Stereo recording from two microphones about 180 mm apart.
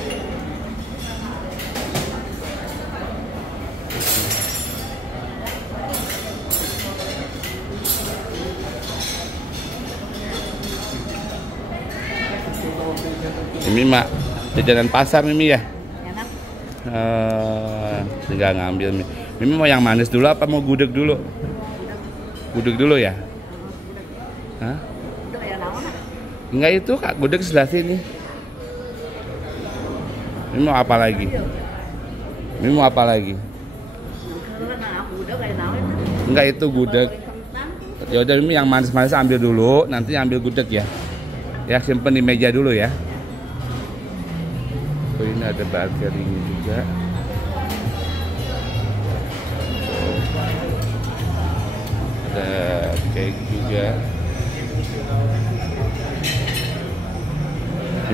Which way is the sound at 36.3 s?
15° right (ahead or behind).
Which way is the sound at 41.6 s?
10° right (ahead or behind).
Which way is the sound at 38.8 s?
20° right (ahead or behind).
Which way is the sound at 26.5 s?
5° left (ahead or behind).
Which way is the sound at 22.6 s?
5° right (ahead or behind).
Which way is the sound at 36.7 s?
25° right (ahead or behind).